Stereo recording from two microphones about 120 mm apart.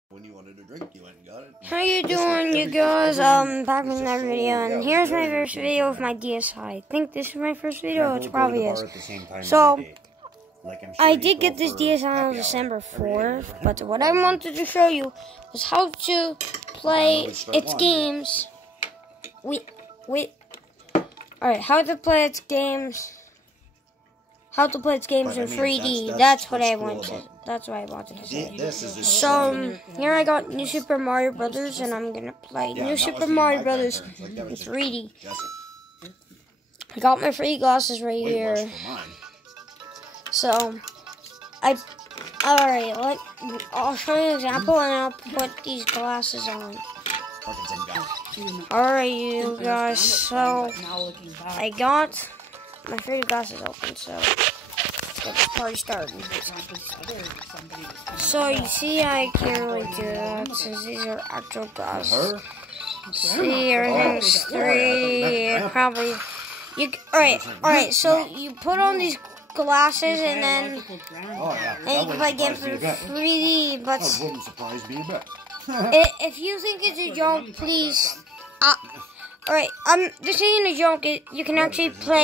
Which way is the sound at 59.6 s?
25° right (ahead or behind).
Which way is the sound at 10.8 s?
55° right (ahead or behind).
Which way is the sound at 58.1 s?
10° right (ahead or behind).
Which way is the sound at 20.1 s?
20° left (ahead or behind).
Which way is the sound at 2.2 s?
15° right (ahead or behind).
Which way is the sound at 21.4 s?
10° left (ahead or behind).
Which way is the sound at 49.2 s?
5° right (ahead or behind).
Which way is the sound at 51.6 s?
Centre (ahead or behind).